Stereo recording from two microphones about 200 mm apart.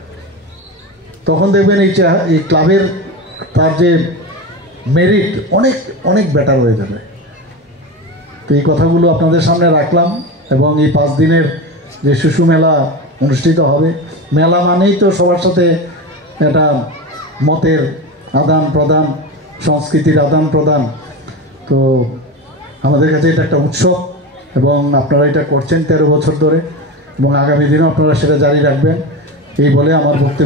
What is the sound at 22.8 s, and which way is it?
Speech, 60° right (ahead or behind).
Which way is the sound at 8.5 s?
60° right (ahead or behind).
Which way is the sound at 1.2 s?
60° right (ahead or behind).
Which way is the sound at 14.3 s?
60° right (ahead or behind).